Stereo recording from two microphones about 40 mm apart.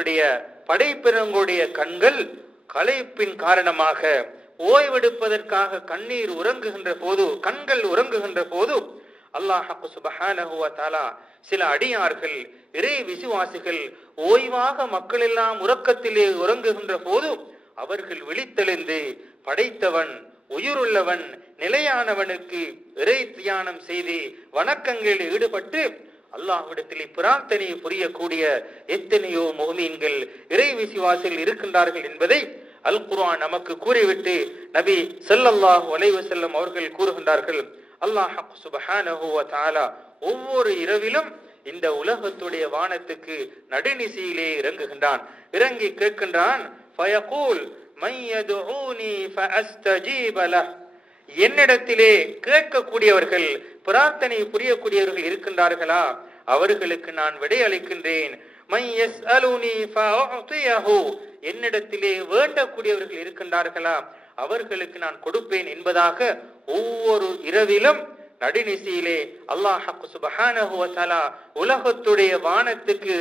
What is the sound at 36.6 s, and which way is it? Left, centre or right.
A man's voice, right.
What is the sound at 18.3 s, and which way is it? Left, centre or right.
A man's voice, right.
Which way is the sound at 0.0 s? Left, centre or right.
Right.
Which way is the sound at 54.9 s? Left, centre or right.
Right.